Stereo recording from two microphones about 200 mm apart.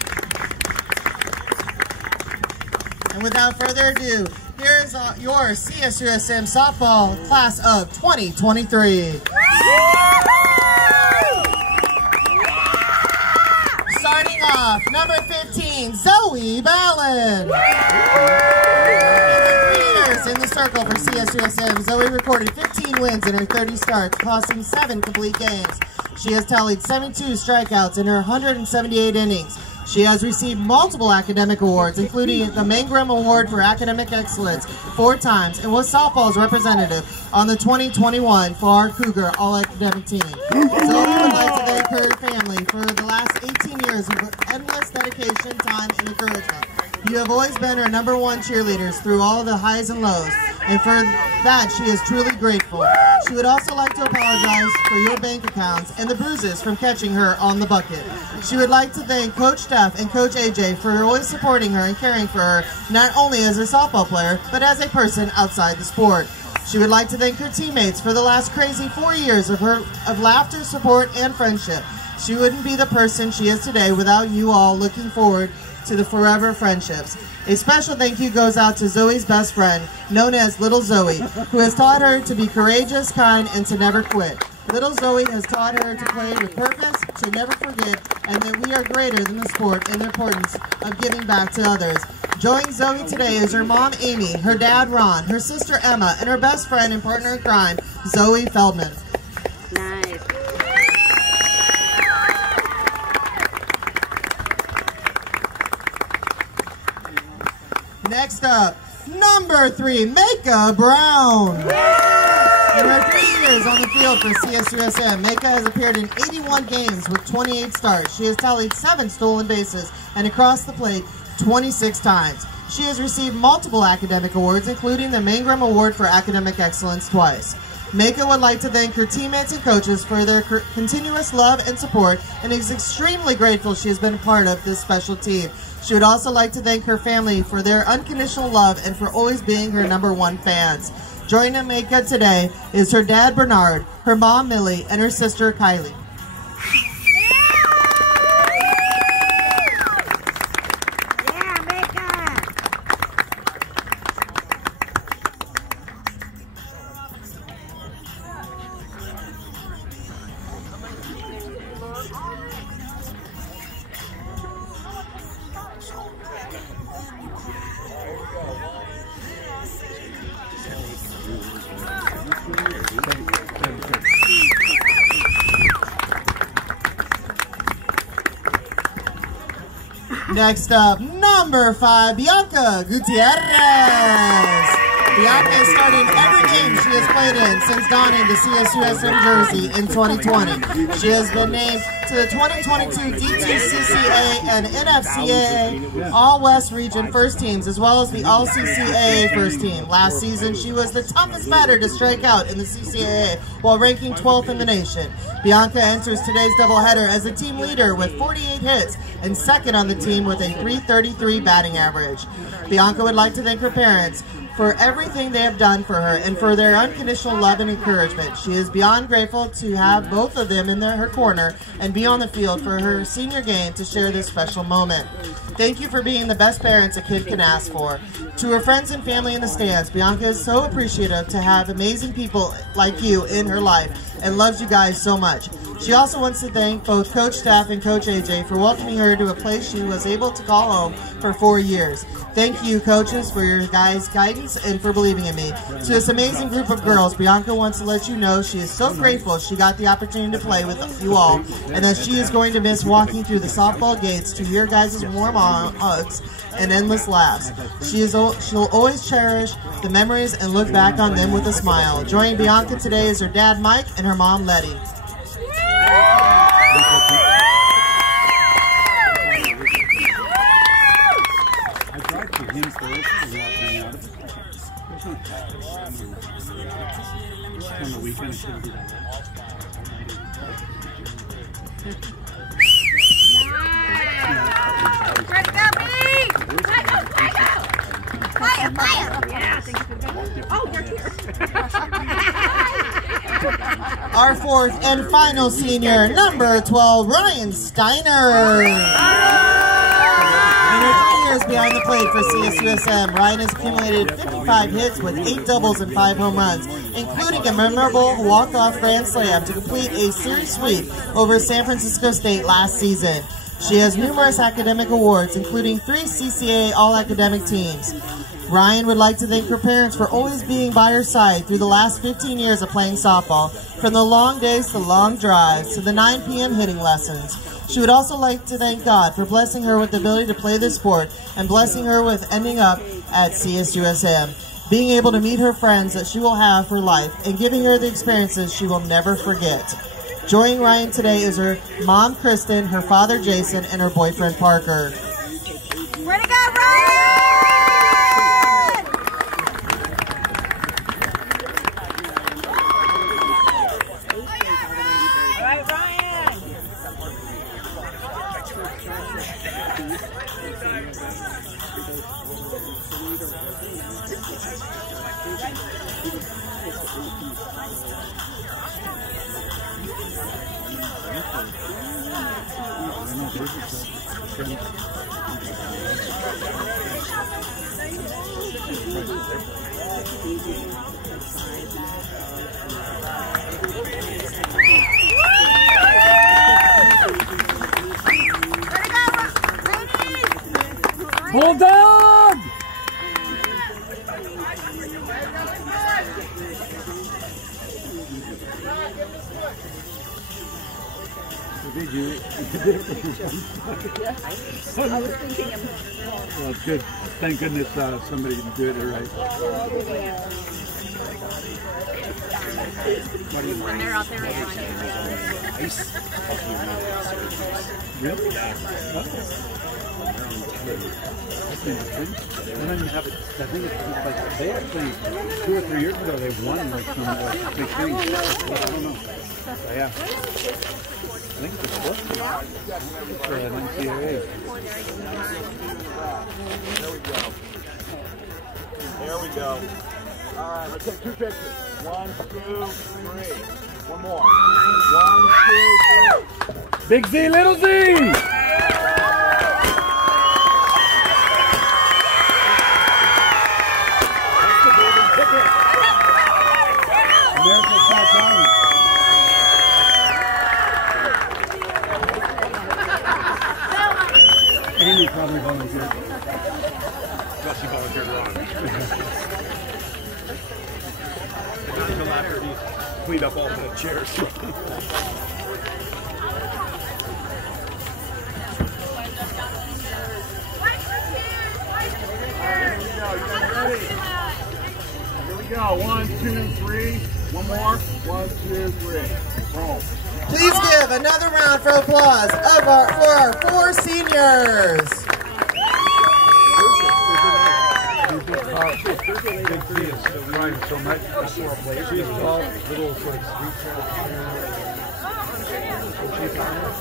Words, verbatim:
And without further ado, here's your C S U S M softball class of twenty twenty-three. Starting off, number fifteen, Zoe Ballin. In the circle for C S U S M, Zoe recorded fifteen wins in her thirty starts, costing seven complete games. She has tallied seventy-two strikeouts in her one hundred seventy-eight innings. She has received multiple academic awards, including the Mangrum Award for Academic Excellence four times, and was softball's representative on the twenty twenty-one Farr Cougar All-Academic Team. Zoe would like to thank her family for the last eighteen years of endless dedication, time, and encouragement. You have always been our number one cheerleaders through all the highs and lows, and for that she is truly grateful. She would also like to apologize for your bank accounts and the bruises from catching her on the bucket. She would like to thank Coach Steph and Coach A J for always supporting her and caring for her, not only as a softball player, but as a person outside the sport. She would like to thank her teammates for the last crazy four years of her of laughter, support, and friendship. She wouldn't be the person she is today without you all. Looking forward to the forever friendships. A special thank you goes out to Zoe's best friend, known as Little Zoe, who has taught her to be courageous, kind, and to never quit. Little Zoe has taught her to play with purpose, to never forget, and that we are greater than the sport and the importance of giving back to others. Joining Zoe today is her mom, Amy, her dad, Ron, her sister, Emma, and her best friend and partner in crime, Zoe Feldman. Nice. Next up, number three, Micah Brown. In her three years on the field for C S U S M, Micah has appeared in eighty-one games with twenty-eight starts. She has tallied seven stolen bases and across the plate twenty-six times. She has received multiple academic awards, including the Mangrum Award for Academic Excellence twice. Micah would like to thank her teammates and coaches for their continuous love and support, and is extremely grateful she has been a part of this special team. She would also like to thank her family for their unconditional love and for always being her number one fans. Joining Micah today is her dad, Bernard, her mom, Millie, and her sister, Kylie. Yeah, Micah! Next up, number five, Bianca Gutierrez. Bianca has started every game she has played in since donning the C S U S M jersey in twenty twenty. She has been named to the twenty twenty-two D T C C A and N F C A A All-West Region First Teams, as well as the All-C C A A First Team. Last season, she was the toughest batter to strike out in the C C A A, while ranking twelfth in the nation. Bianca enters today's doubleheader as a team leader with forty-eight hits and second on the team with a three thirty-three batting average. Bianca would like to thank her parents for everything they have done for her and for their unconditional love and encouragement. She is beyond grateful to have both of them in their, her corner and be on the field for her senior game to share this special moment. Thank you for being the best parents a kid can ask for. To her friends and family in the stands, Bianca is so appreciative to have amazing people like you in her life and loves you guys so much. She also wants to thank both Coach Steph and Coach A J for welcoming her to a place she was able to call home for four years. Thank you, coaches, for your guys' guidance and for believing in me. To this amazing group of girls, Bianca wants to let you know she is so grateful she got the opportunity to play with you all, and that she is going to miss walking through the softball gates to your guys' warm hugs and endless laughs. She is, she'll always cherish the memories and look back on them with a smile. Joining Bianca today is her dad, Mike, and her mom, Letty. I tried for him first, walking out of it. On the weekend, I shouldn't do that. Nice! Let's go, B! Let go, let go! Fire, fire! Yeah, oh, they're here. Our fourth and final senior, number twelve, Ryan Steiner. In her three years behind the plate for C S U S M, Ryan has accumulated fifty-five hits with eight doubles and five home runs, including a memorable walk-off grand slam to complete a series sweep over San Francisco State last season. She has numerous academic awards, including three C C A All-Academic teams. Ryan would like to thank her parents for always being by her side through the last fifteen years of playing softball, from the long days to long drives to the nine p m hitting lessons. She would also like to thank God for blessing her with the ability to play this sport and blessing her with ending up at C S U S M, being able to meet her friends that she will have for life, and giving her the experiences she will never forget. Joining Ryan today is her mom, Kristen, her father, Jason, and her boyfriend, Parker. Way to go, Ryan! All right, Ryan! Bulldog! Did you? I was thinking of. Well, good. Thank goodness uh, somebody can do it right. When they're out there, ice. Really? And then you have it, I think it's like they actually, two or three years ago, they won like some like, big things. I don't know. So, yeah. I think it's a sport. It's an N C double A. There we go. There we go. All right, let's take two pictures. One, two, three. One more. One, two, three. Big Z, little Z! Amy probably volunteered. Well, she volunteered wrong. Not until after he cleaned up all the chairs. Here we go. One, two, three. One more. One, two, three. Roll. Please give another round for applause of our, for our four seniors. Big three is so Ryan so much. She's all little sort of street.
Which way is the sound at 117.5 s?
15° left (ahead or behind).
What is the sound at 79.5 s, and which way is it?
A woman's voice, 40° left (ahead or behind).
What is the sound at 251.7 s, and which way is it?
Speech, 35° left (ahead or behind).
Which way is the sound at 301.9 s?
30° left (ahead or behind).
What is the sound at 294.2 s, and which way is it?
Speech, 35° left (ahead or behind).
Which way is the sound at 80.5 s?
20° left (ahead or behind).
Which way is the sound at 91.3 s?
15° left (ahead or behind).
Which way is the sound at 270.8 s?
40° left (ahead or behind).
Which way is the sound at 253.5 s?
35° left (ahead or behind).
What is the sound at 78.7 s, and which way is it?
Speech, 20° left (ahead or behind).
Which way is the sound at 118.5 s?
35° left (ahead or behind).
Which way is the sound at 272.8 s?
60° right (ahead or behind).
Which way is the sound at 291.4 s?
5° right (ahead or behind).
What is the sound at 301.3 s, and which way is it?
Run, 30° left (ahead or behind).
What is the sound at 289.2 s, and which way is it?
Music, 50° left (ahead or behind).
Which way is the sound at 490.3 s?
50° left (ahead or behind).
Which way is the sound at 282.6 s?
Centre (ahead or behind).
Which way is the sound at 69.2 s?
40° left (ahead or behind).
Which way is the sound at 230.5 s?
35° left (ahead or behind).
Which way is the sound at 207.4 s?
30° left (ahead or behind).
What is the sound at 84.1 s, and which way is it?
Speech, 45° left (ahead or behind).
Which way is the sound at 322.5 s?
35° left (ahead or behind).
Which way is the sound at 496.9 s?
90° left.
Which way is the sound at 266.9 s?
40° right (ahead or behind).